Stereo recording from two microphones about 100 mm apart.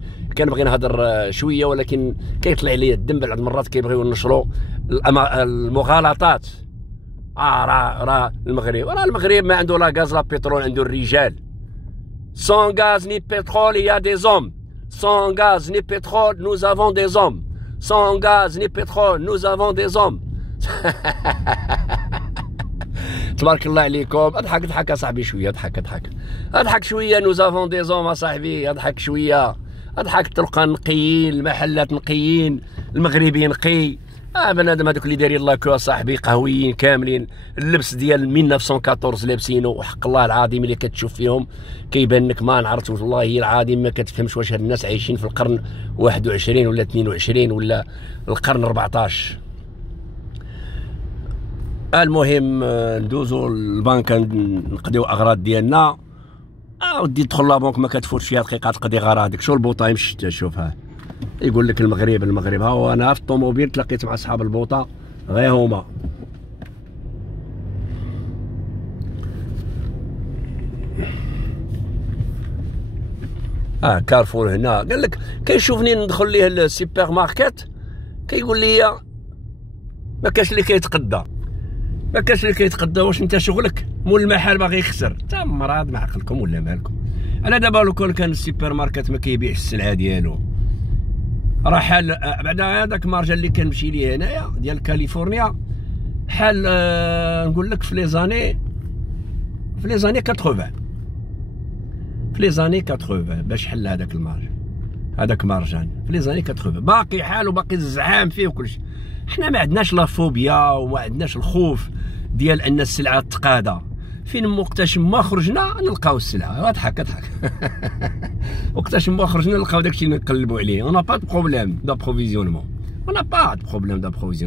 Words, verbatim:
كان بغي نهضر شويه ولكن كيطلع لي الدم بعض المرات كيبغيو ينشروا المغالطات. اه راه راه المغرب راه المغرب ما عنده لا غاز لا بترول، عنده الرجال. سون غاز ني بترول يا دي زوم، سون غاز ني بترول نوز افون دي زوم، سون غاز ني بترول نوز افون دي زوم. تبارك الله عليكم. اضحك اضحك اصاحبي شويه، اضحك اضحك اضحك شويه. نوز افون دي زوم اصاحبي، اضحك شويه، اضحك. تلقى نقيين، المحلات نقيين، المغربي نقي. اه بنادم هذوك اللي دايرين لاكو اصاحبي قهويين كاملين، اللبس ديال ألف وتسعمية وأربعطاش لابسينو، وحق الله العظيم اللي كتشوف فيهم كيبان لك ما نعرفت والله العظيم ما كتفهمش واش هاد الناس عايشين في القرن واحد وعشرين ولا اثنين وعشرين ولا القرن أربعطاش. المهم ندوزو للبنك نقضيو اغراض ديالنا. اه ودي تدخل لابونك ما كتفوتش فيها دقيقه تقضي غراضك. شو البوطه يمشي شوفها يقول لك المغرب المغرب. ها هو انا في الطوموبيل تلاقيت مع اصحاب البوطه غير هما. اه كارفور هنا قال لك كيشوفني ندخل ليه السوبر ماركت كيقول لي ما كاش اللي كيتقدى، ما كاش اللي كيتقدى. واش انت شغلك مول المحل باغي يخسر؟ تا مراد مع عقلكم ولا مالكم؟ انا دابا لو كان السوبر ماركت ما كيبيعش السلعه ديالو راه حال بعدا هذاك مارجا اللي كنمشي ليه هنايا ديال كاليفورنيا حال آه نقول لك في لي زاني في لي زاني ثمانين في لي زاني ثمانين باش حل هذاك المارجا هذاك مارجان في لي زاني ثمانين باقي حال وباقي الزعام فيه وكلشي. حنا ما عندناش لا فوبيا وما عندناش الخوف ديال ان السلعه تقادى. فين وقتاش ما خرجنا نلقاو السلعه. اضحك اضحك وقتاش ما خرجنا نلقاو داكشي اللي نقلبوا عليه. اون با دو بروبليم دابروفيزيونمون، اون با دو بروبليم دابروفيزيونمون.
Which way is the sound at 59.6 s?
50° left (ahead or behind).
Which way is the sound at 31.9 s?
60° left (ahead or behind).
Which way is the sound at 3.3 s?
40° left (ahead or behind).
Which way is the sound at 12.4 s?
45° left (ahead or behind).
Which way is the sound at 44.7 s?
70° left (ahead or behind).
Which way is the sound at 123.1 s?
35° left (ahead or behind).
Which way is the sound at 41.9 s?
60° left (ahead or behind).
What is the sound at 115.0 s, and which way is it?
Speech, 35° left (ahead or behind).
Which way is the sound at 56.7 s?
60° left (ahead or behind).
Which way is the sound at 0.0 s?
45° left (ahead or behind).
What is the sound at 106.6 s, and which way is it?
Speech, 40° left (ahead or behind).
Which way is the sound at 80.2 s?
40° left (ahead or behind).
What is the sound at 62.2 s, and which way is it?
Speech, 45° left (ahead or behind).